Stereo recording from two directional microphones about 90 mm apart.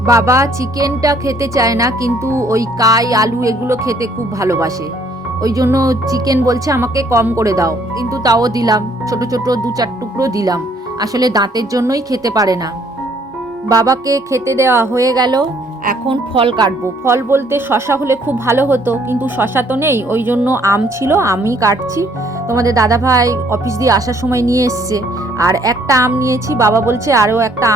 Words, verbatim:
বাবা চিকেনটা খেতে চায় না, কিন্তু ওই কাই আলু এগুলো খেতে খুব ভালোবাসে, ওই জন্য চিকেন বলছে আমাকে কম করে দাও, কিন্তু তাও দিলাম, ছোট ছোট দু চার টুকরো দিলাম, আসলে দাঁতের জন্যই খেতে পারে না। বাবাকে খেতে দেওয়া হয়ে গেল, এখন ফল কাটবো। ফল বলতে শশা হলে খুব ভালো হতো, কিন্তু শশা তো নেই, ওই জন্য আম ছিল, আমি কাটছি। তোমাদের দাদাভাই অফিস দিয়ে আসার সময় নিয়ে এসছে, আর একটা আম নিয়েছি, বাবা বলছে আরও একটা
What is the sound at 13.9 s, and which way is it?
Speech, 40° right (ahead or behind).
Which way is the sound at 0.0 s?
35° right (ahead or behind).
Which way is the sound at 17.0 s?
30° right (ahead or behind).